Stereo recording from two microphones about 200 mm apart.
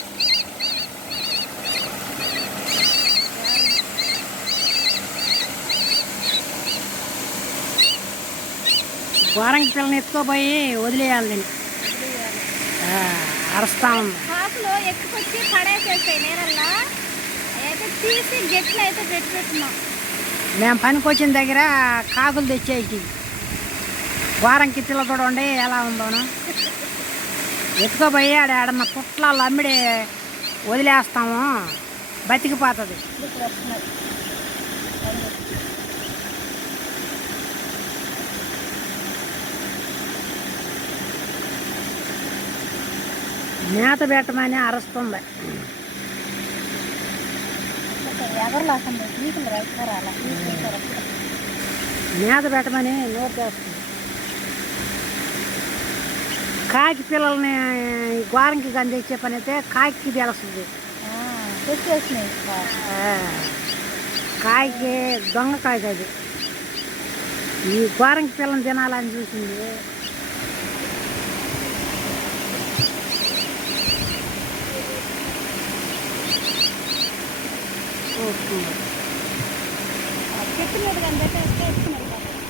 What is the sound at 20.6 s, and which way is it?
Speech, 5° left (ahead or behind).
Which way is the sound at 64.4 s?
10° left (ahead or behind).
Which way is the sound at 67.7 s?
10° left (ahead or behind).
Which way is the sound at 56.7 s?
5° left (ahead or behind).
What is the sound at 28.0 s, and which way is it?
Speech, 5° left (ahead or behind).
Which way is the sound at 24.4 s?
Centre (ahead or behind).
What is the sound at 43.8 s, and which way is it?
Speech, 10° left (ahead or behind).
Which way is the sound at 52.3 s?
5° left (ahead or behind).